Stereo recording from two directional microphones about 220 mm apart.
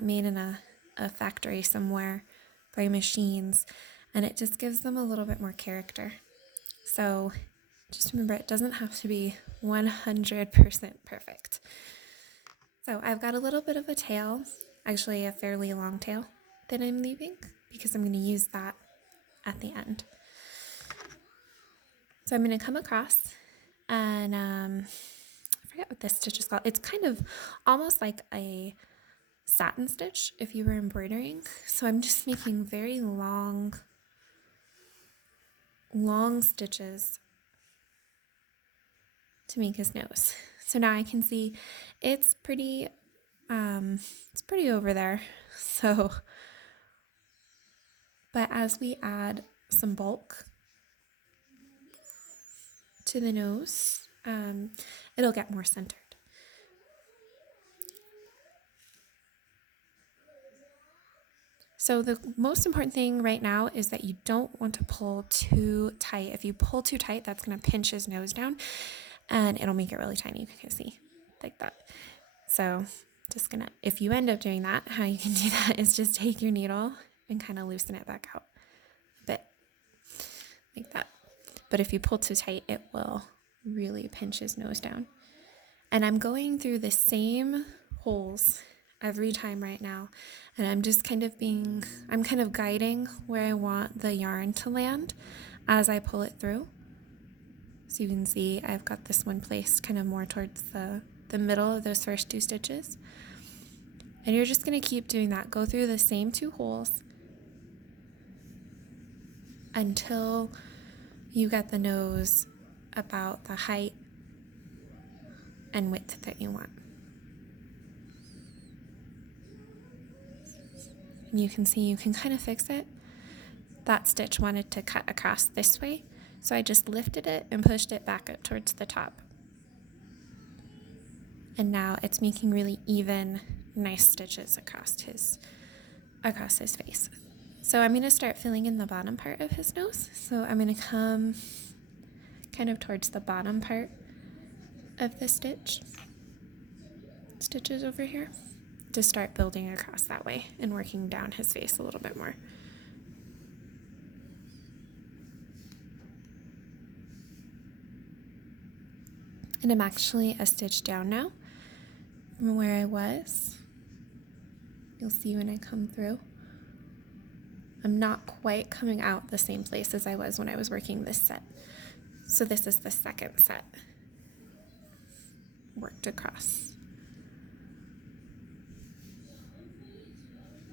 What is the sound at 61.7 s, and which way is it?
A woman's voice, 50° right (ahead or behind).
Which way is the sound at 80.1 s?
50° right (ahead or behind).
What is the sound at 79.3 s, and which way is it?
Dog, 50° right (ahead or behind).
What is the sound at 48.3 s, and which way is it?
A woman's voice, 50° right (ahead or behind).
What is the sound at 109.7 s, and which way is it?
A woman's voice, 50° right (ahead or behind).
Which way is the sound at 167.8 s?
50° right (ahead or behind).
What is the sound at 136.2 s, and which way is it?
A woman's voice, 50° right (ahead or behind).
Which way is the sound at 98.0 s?
50° right (ahead or behind).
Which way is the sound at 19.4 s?
50° right (ahead or behind).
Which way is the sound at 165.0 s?
50° right (ahead or behind).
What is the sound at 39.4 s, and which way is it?
Speech, 50° right (ahead or behind).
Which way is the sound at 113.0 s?
50° right (ahead or behind).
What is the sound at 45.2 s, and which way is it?
Whispering, 50° right (ahead or behind).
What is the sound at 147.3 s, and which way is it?
A woman's voice, 50° right (ahead or behind).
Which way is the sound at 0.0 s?
50° right (ahead or behind).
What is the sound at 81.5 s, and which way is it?
Speech, 50° right (ahead or behind).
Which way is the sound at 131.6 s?
50° right (ahead or behind).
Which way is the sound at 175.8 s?
50° right (ahead or behind).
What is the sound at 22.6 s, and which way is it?
Speech, 50° right (ahead or behind).